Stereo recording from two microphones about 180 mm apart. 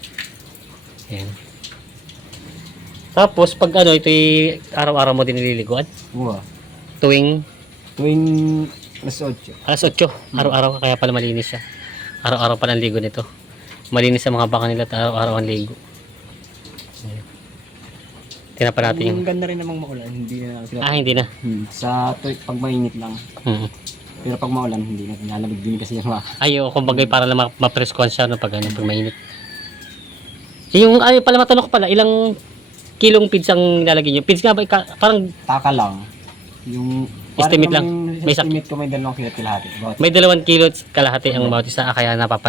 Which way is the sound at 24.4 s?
10° right (ahead or behind).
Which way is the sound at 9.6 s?
50° right (ahead or behind).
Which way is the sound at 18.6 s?
5° left (ahead or behind).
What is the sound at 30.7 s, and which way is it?
A man's voice, 20° right (ahead or behind).